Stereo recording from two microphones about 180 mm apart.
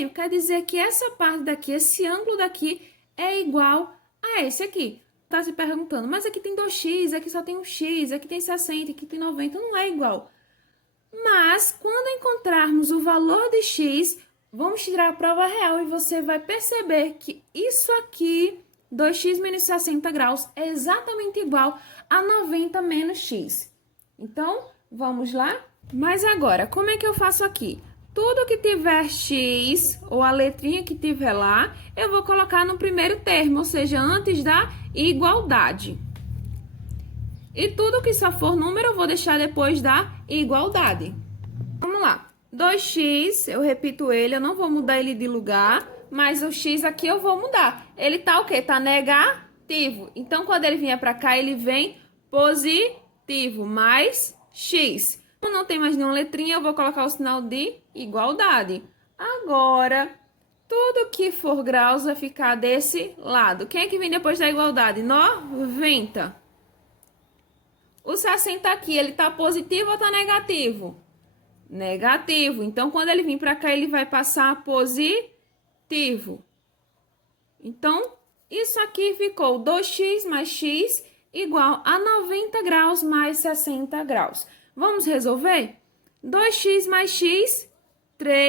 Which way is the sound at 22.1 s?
60° right (ahead or behind).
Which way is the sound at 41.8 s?
55° right (ahead or behind).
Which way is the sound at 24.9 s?
55° right (ahead or behind).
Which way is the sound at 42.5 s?
55° right (ahead or behind).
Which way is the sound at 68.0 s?
55° right (ahead or behind).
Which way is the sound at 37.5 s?
55° right (ahead or behind).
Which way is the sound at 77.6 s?
55° right (ahead or behind).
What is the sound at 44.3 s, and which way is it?
A woman's voice, 60° right (ahead or behind).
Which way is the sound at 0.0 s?
55° right (ahead or behind).